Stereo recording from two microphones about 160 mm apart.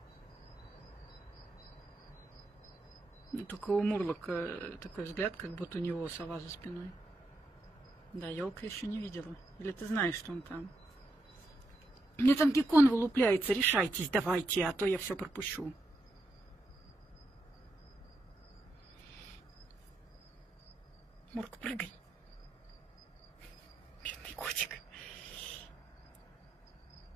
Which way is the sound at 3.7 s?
5° left (ahead or behind).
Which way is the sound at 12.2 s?
15° left (ahead or behind).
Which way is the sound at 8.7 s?
20° left (ahead or behind).